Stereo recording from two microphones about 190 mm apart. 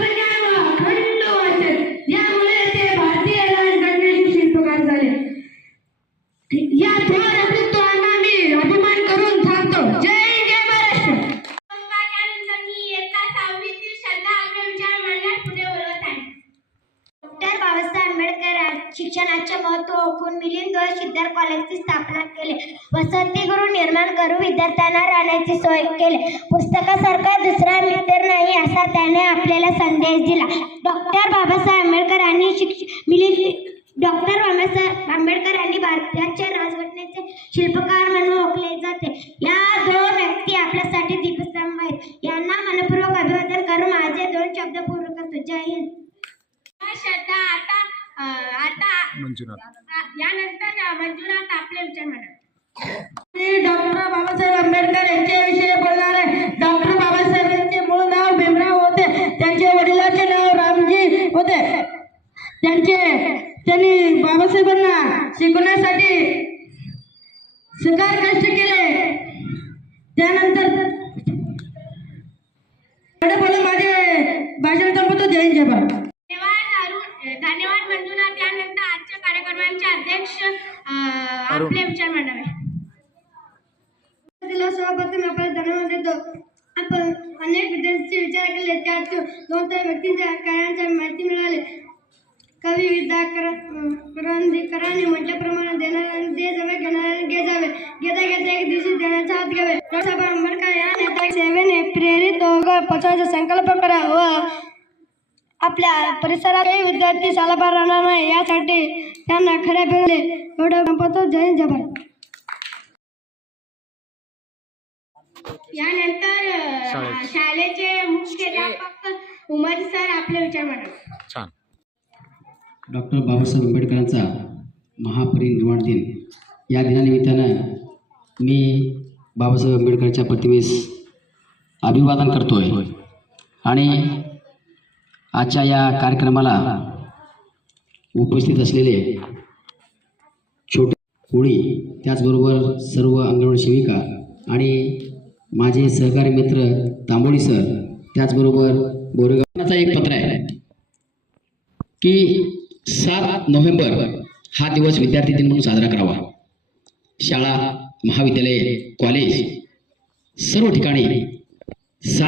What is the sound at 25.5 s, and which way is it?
Child singing, 35° left (ahead or behind).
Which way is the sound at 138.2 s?
40° left (ahead or behind).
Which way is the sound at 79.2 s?
65° left (ahead or behind).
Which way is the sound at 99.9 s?
35° left (ahead or behind).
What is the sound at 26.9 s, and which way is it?
A woman's voice, 30° left (ahead or behind).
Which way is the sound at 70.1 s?
60° left (ahead or behind).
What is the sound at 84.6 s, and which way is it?
Speech, 35° left (ahead or behind).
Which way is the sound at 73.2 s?
55° left (ahead or behind).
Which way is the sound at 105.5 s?
20° left (ahead or behind).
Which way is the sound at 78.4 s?
Centre (ahead or behind).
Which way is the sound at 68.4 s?
70° left (ahead or behind).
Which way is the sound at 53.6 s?
60° left (ahead or behind).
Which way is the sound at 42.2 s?
70° left (ahead or behind).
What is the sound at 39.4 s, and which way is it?
Child singing, 70° left (ahead or behind).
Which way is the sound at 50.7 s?
55° left (ahead or behind).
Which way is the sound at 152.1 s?
50° left (ahead or behind).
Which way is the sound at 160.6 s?
45° left (ahead or behind).